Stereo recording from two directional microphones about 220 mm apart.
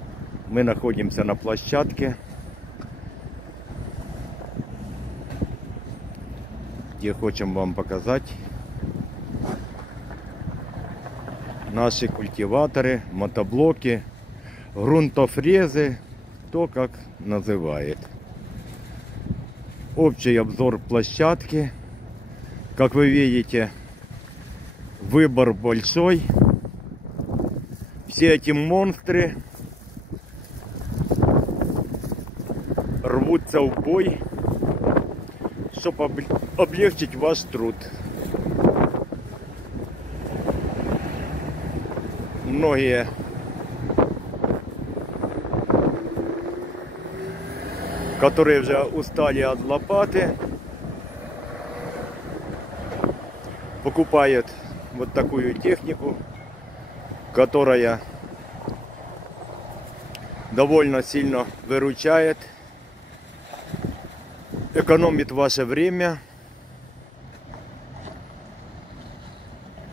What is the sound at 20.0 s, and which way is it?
Speech, 5° left (ahead or behind).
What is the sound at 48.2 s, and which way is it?
Speech, centre (ahead or behind).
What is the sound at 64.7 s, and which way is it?
Speech, centre (ahead or behind).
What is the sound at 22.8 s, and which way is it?
Speech, 5° left (ahead or behind).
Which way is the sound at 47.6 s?
45° right (ahead or behind).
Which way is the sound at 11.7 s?
5° left (ahead or behind).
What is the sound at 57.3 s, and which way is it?
Speech, centre (ahead or behind).